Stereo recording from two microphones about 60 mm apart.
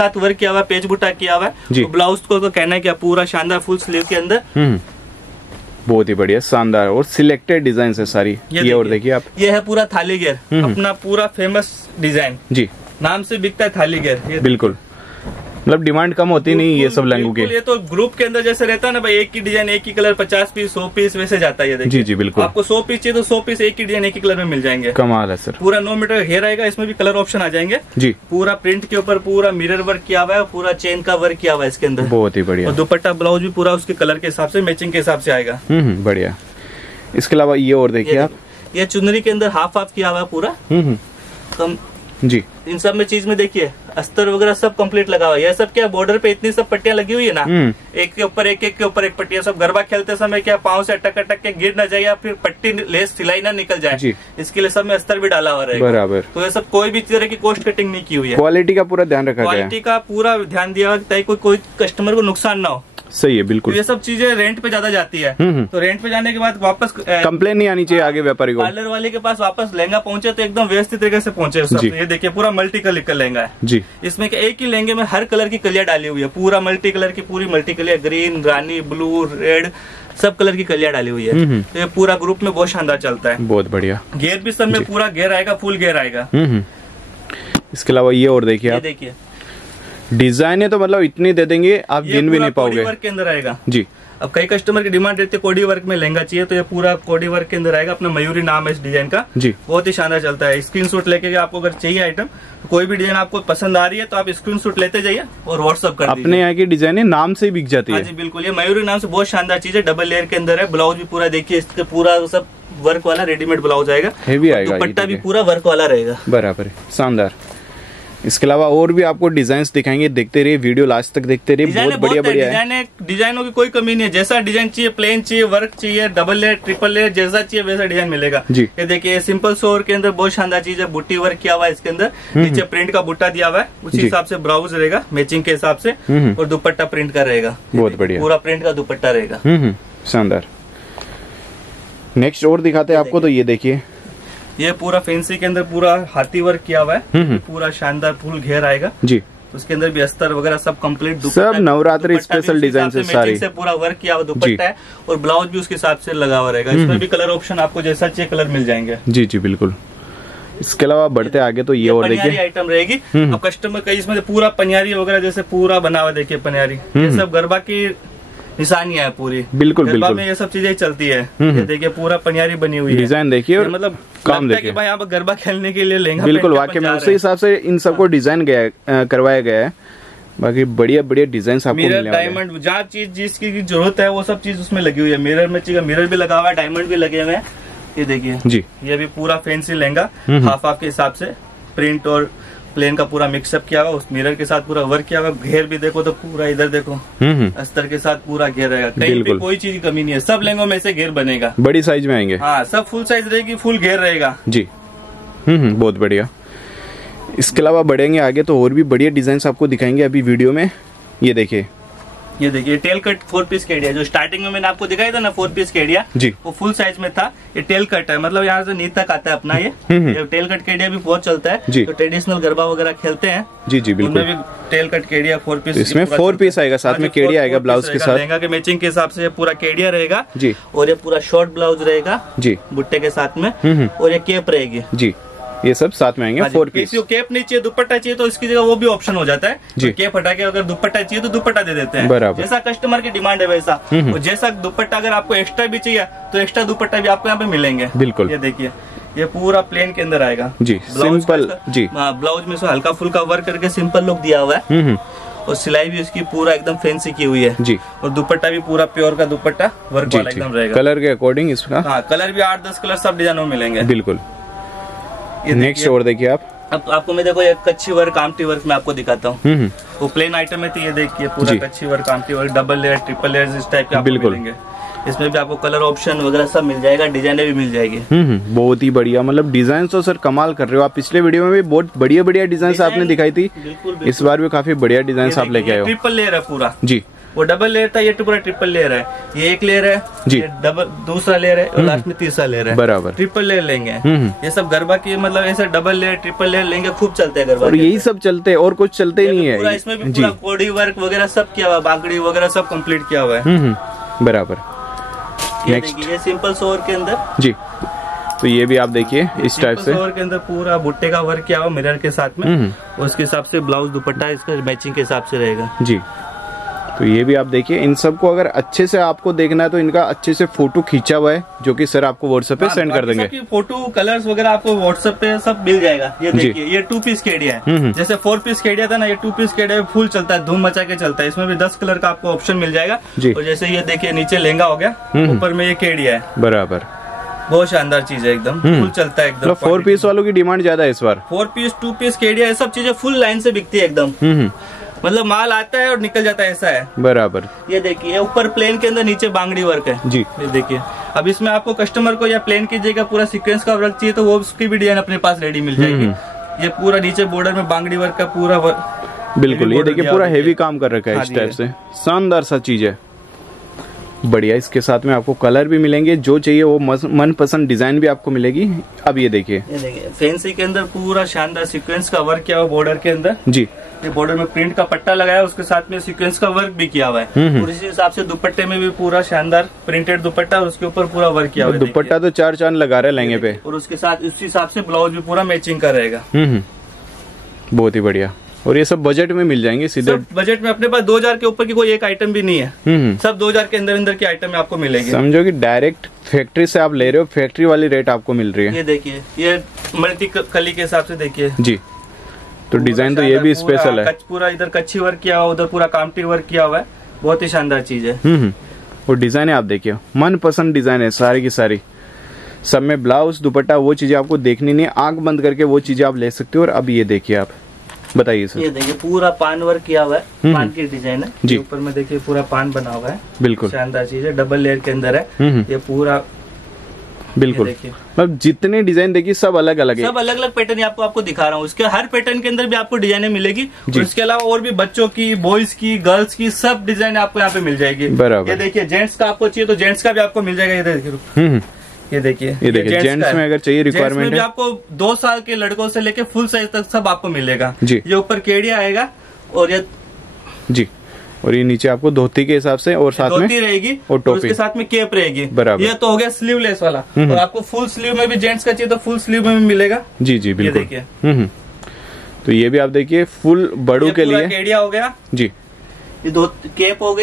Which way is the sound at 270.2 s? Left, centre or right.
Centre.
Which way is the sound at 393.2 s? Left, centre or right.
Centre.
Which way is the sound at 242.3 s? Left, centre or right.
Right.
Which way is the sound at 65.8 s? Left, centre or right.
Right.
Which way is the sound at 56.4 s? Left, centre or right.
Right.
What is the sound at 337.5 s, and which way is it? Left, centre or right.
Speech, centre.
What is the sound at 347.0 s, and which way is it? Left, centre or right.
Speech, centre.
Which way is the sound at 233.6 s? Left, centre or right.
Centre.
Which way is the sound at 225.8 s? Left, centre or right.
Centre.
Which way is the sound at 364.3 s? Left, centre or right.
Centre.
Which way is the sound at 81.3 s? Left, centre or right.
Centre.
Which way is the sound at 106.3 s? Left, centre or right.
Centre.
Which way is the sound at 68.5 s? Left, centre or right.
Right.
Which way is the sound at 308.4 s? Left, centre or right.
Centre.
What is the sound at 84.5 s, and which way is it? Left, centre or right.
Speech, right.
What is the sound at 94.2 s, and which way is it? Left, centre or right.
Speech, right.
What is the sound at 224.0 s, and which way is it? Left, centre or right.
A man's voice, right.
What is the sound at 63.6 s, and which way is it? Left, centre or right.
Speech, right.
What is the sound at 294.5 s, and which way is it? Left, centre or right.
A man's voice, centre.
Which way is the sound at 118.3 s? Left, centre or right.
Centre.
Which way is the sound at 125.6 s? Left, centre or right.
Right.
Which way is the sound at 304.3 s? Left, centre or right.
Centre.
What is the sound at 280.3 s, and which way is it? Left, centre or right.
Speech, centre.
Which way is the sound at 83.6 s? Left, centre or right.
Centre.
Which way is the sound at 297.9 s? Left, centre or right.
Centre.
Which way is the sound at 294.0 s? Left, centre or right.
Centre.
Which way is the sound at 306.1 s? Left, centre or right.
Centre.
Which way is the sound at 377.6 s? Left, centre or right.
Right.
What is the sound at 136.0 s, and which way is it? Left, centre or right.
Speech, centre.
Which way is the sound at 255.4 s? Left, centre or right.
Centre.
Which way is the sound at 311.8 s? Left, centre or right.
Right.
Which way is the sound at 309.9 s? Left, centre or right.
Right.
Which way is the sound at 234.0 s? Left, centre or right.
Centre.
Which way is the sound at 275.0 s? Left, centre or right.
Right.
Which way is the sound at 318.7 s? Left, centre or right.
Centre.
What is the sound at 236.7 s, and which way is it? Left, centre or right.
Speech, right.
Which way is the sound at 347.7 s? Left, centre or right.
Right.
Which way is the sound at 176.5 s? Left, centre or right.
Centre.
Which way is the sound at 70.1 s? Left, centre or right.
Right.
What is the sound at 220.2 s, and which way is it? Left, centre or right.
Speech, right.